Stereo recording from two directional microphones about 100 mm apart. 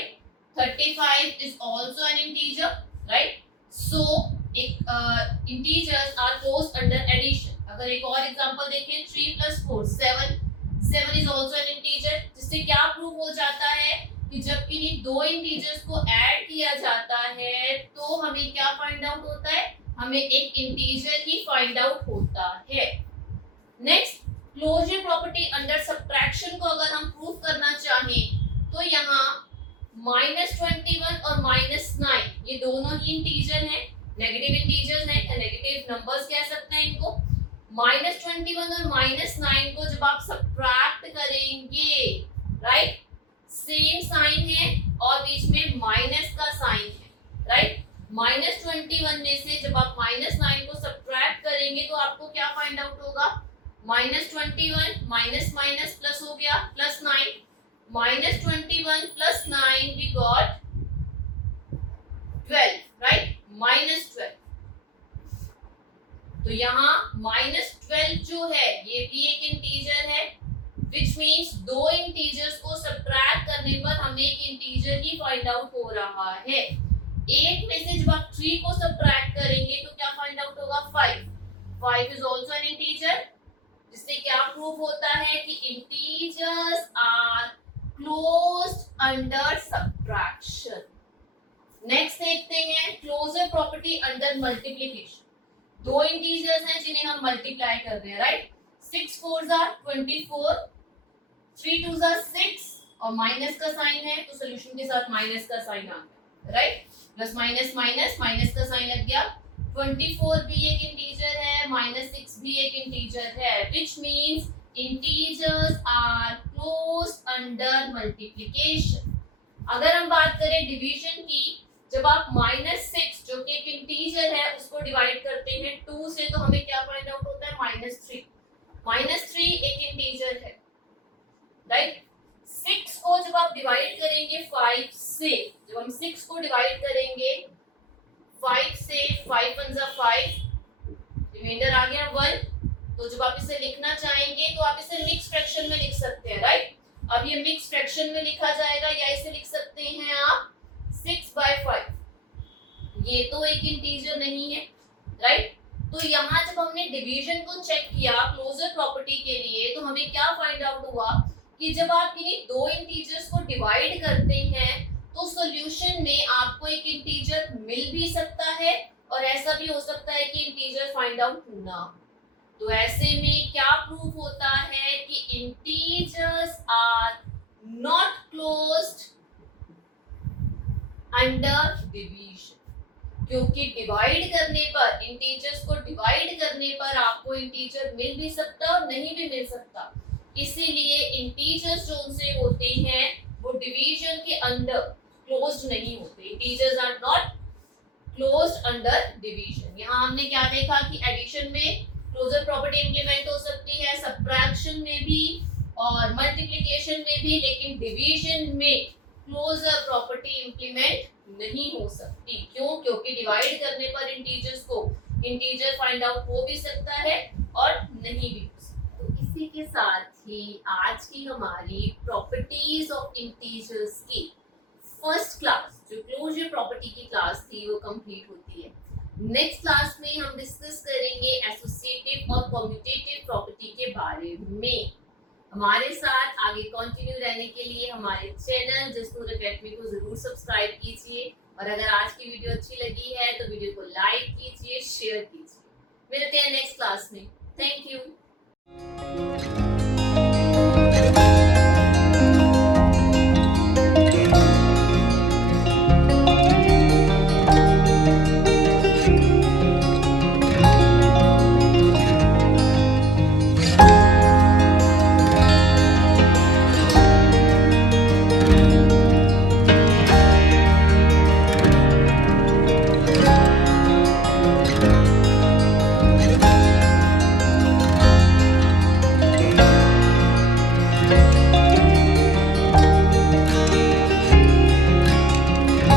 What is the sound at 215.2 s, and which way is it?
A woman's voice, 30° left (ahead or behind).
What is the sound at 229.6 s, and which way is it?
A woman's voice, 30° right (ahead or behind).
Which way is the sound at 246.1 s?
30° right (ahead or behind).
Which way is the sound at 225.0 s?
30° right (ahead or behind).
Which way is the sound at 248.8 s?
Centre (ahead or behind).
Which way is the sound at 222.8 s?
30° right (ahead or behind).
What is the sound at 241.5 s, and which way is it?
A woman's voice, 30° right (ahead or behind).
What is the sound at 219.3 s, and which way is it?
Music, 30° right (ahead or behind).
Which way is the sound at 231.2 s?
25° right (ahead or behind).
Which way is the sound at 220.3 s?
30° right (ahead or behind).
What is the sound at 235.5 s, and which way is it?
A woman's voice, 30° right (ahead or behind).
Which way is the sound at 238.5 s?
25° right (ahead or behind).